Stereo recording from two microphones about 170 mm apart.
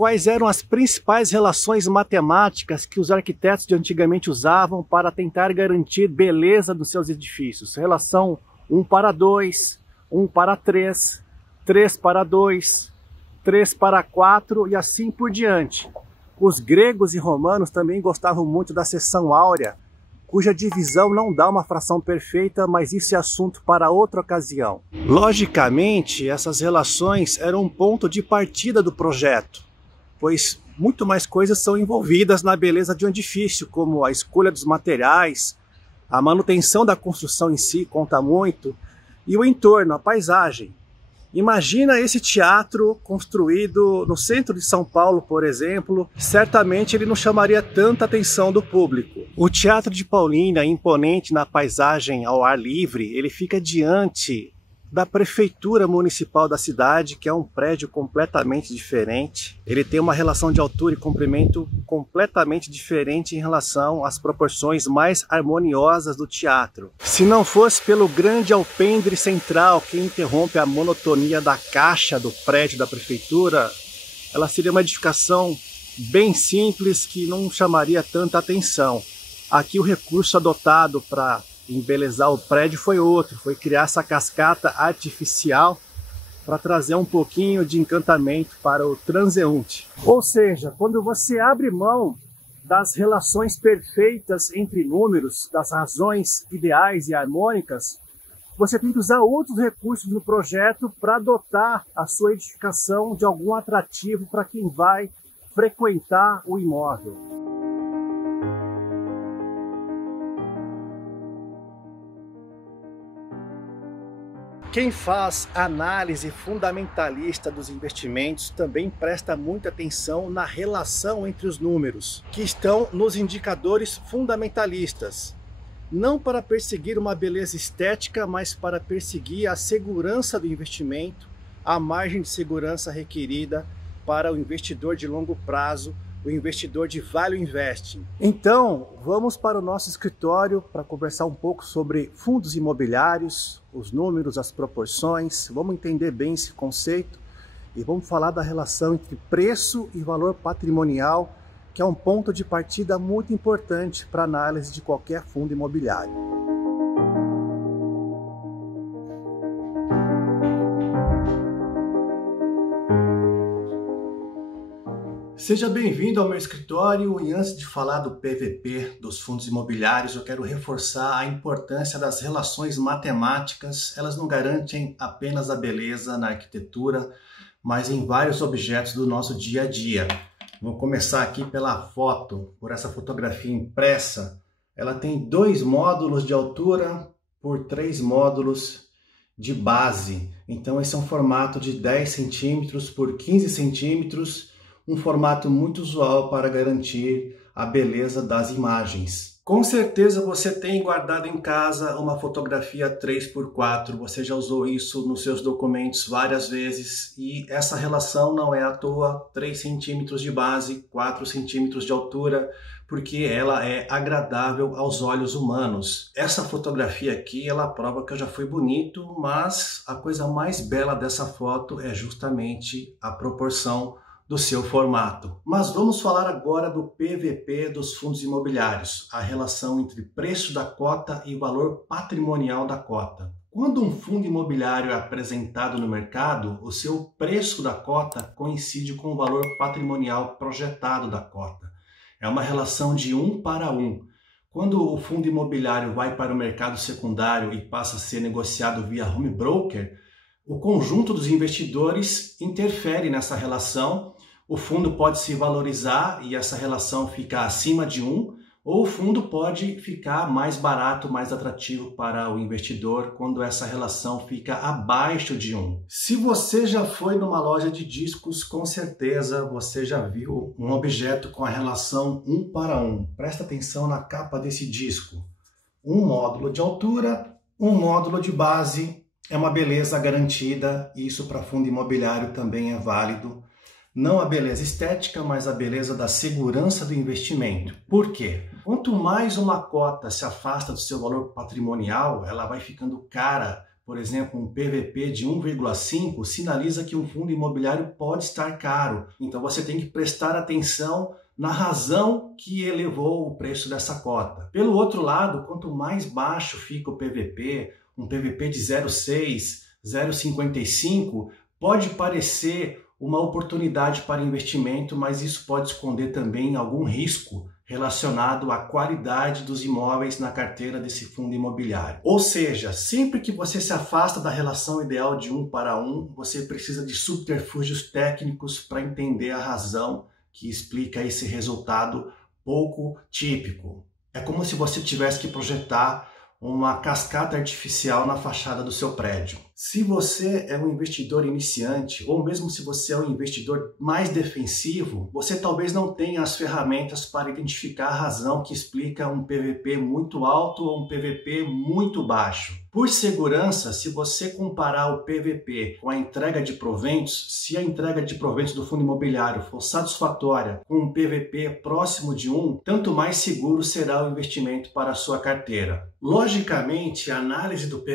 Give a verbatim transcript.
quais eram as principais relações matemáticas que os arquitetos de antigamente usavam para tentar garantir beleza dos seus edifícios. Relação um para dois, um para três, três para dois, três para quatro e assim por diante. Os gregos e romanos também gostavam muito da seção áurea, cuja divisão não dá uma fração perfeita, mas isso é assunto para outra ocasião. Logicamente, essas relações eram um ponto de partida do projeto, pois muito mais coisas são envolvidas na beleza de um edifício, como a escolha dos materiais, a manutenção da construção em si conta muito, e o entorno, a paisagem. Imagina esse teatro construído no centro de São Paulo, por exemplo, certamente ele não chamaria tanta atenção do público. O Teatro de Paulínia, imponente na paisagem ao ar livre, ele fica diante da Prefeitura Municipal da cidade, que é um prédio completamente diferente. Ele tem uma relação de altura e comprimento completamente diferente em relação às proporções mais harmoniosas do teatro. Se não fosse pelo grande alpendre central que interrompe a monotonia da caixa do prédio da Prefeitura, ela seria uma edificação bem simples que não chamaria tanta atenção. Aqui o recurso adotado para embelezar o prédio foi outro, foi criar essa cascata artificial para trazer um pouquinho de encantamento para o transeunte. Ou seja, quando você abre mão das relações perfeitas entre números, das razões ideais e harmônicas, você tem que usar outros recursos no projeto para dotar a sua edificação de algum atrativo para quem vai frequentar o imóvel. Quem faz análise fundamentalista dos investimentos também presta muita atenção na relação entre os números, que estão nos indicadores fundamentalistas. Não para perseguir uma beleza estética, mas para perseguir a segurança do investimento, a margem de segurança requerida para o investidor de longo prazo, o investidor de value investing. Então, vamos para o nosso escritório para conversar um pouco sobre fundos imobiliários, os números, as proporções, vamos entender bem esse conceito e vamos falar da relação entre preço e valor patrimonial, que é um ponto de partida muito importante para a análise de qualquer fundo imobiliário. Seja bem-vindo ao meu escritório e antes de falar do P V P dos fundos imobiliários, eu quero reforçar a importância das relações matemáticas. Elas não garantem apenas a beleza na arquitetura, mas em vários objetos do nosso dia a dia. Vou começar aqui pela foto, por essa fotografia impressa. Ela tem dois módulos de altura por três módulos de base. Então esse é um formato de dez centímetros por quinze centímetros, um formato muito usual para garantir a beleza das imagens. Com certeza você tem guardado em casa uma fotografia três por quatro, você já usou isso nos seus documentos várias vezes e essa relação não é à toa, três centímetros de base, quatro centímetros de altura, porque ela é agradável aos olhos humanos. Essa fotografia aqui, ela prova que eu já fui bonito, mas a coisa mais bela dessa foto é justamente a proporção do seu formato. Mas vamos falar agora do P V P dos fundos imobiliários, a relação entre preço da cota e valor patrimonial da cota. Quando um fundo imobiliário é apresentado no mercado, o seu preço da cota coincide com o valor patrimonial projetado da cota. É uma relação de um para um. Quando o fundo imobiliário vai para o mercado secundário e passa a ser negociado via home broker, o conjunto dos investidores interfere nessa relação, o fundo pode se valorizar e essa relação ficar acima de um, ou o fundo pode ficar mais barato, mais atrativo para o investidor quando essa relação fica abaixo de um. Se você já foi numa loja de discos, com certeza você já viu um objeto com a relação um para um. Presta atenção na capa desse disco. Um módulo de altura, um módulo de base. É uma beleza garantida, isso para fundo imobiliário também é válido. Não a beleza estética, mas a beleza da segurança do investimento. Por quê? Quanto mais uma cota se afasta do seu valor patrimonial, ela vai ficando cara. Por exemplo, um P V P de um vírgula cinco sinaliza que um fundo imobiliário pode estar caro. Então você tem que prestar atenção na razão que elevou o preço dessa cota. Pelo outro lado, quanto mais baixo fica o P V P, um P V P de zero vírgula seis, zero vírgula cinquenta e cinco, pode parecer uma oportunidade para investimento, mas isso pode esconder também algum risco relacionado à qualidade dos imóveis na carteira desse fundo imobiliário. Ou seja, sempre que você se afasta da relação ideal de um para um, você precisa de subterfúgios técnicos para entender a razão que explica esse resultado pouco típico. É como se você tivesse que projetar uma cascata artificial na fachada do seu prédio. Se você é um investidor iniciante, ou mesmo se você é um investidor mais defensivo, você talvez não tenha as ferramentas para identificar a razão que explica um P V P muito alto ou um P V P muito baixo. Por segurança, se você comparar o P V P com a entrega de proventos, se a entrega de proventos do fundo imobiliário for satisfatória com um P V P próximo de um, tanto mais seguro será o investimento para a sua carteira. Logicamente, a análise do P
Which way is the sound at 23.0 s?
15° right (ahead or behind).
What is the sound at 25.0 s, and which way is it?
Speech, centre (ahead or behind).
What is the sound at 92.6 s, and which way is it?
Speech, 15° left (ahead or behind).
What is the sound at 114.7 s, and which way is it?
Speech, centre (ahead or behind).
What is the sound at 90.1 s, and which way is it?
Speech, 10° left (ahead or behind).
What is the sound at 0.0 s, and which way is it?
Speech, centre (ahead or behind).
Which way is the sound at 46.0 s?
Centre (ahead or behind).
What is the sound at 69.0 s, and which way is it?
Speech, centre (ahead or behind).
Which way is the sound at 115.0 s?
Centre (ahead or behind).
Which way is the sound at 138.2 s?
15° left (ahead or behind).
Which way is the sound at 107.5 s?
40° left (ahead or behind).